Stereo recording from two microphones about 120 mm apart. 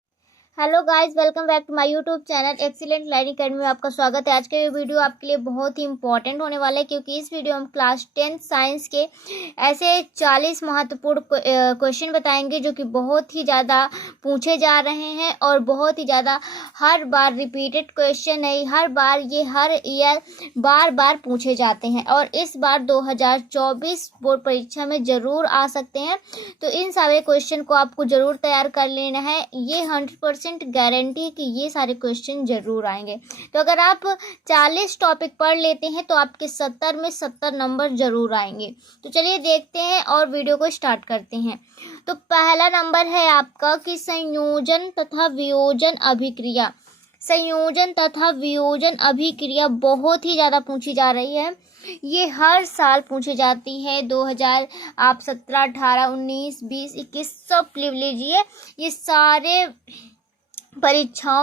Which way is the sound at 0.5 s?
30° left (ahead or behind).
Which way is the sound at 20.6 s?
30° left (ahead or behind).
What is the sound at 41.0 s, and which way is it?
A child's voice, 30° left (ahead or behind).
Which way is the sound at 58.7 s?
30° left (ahead or behind).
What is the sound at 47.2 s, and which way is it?
Speech, 20° left (ahead or behind).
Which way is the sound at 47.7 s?
45° left (ahead or behind).